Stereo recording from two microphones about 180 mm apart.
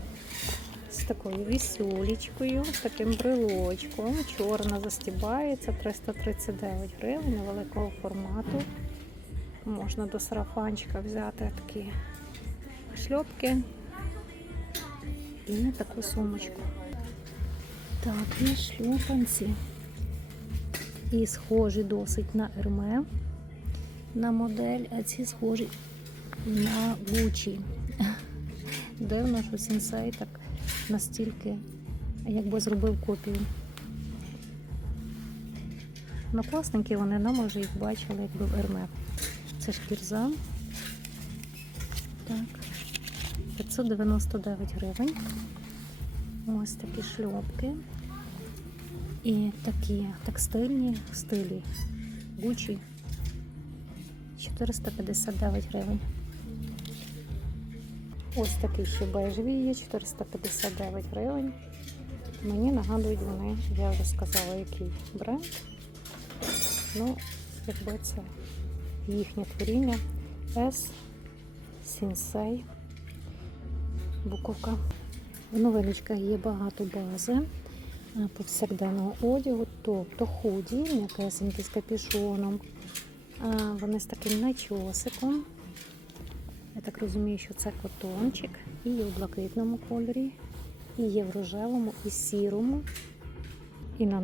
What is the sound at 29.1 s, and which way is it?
A woman's voice, 20° right (ahead or behind).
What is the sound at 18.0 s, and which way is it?
Speech, 20° right (ahead or behind).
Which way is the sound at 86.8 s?
10° right (ahead or behind).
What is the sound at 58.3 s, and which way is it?
Speech, 10° right (ahead or behind).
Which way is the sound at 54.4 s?
15° right (ahead or behind).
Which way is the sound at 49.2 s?
25° right (ahead or behind).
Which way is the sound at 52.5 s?
15° right (ahead or behind).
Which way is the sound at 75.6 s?
15° right (ahead or behind).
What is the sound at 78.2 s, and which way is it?
A woman's voice, 25° right (ahead or behind).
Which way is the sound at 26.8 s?
25° right (ahead or behind).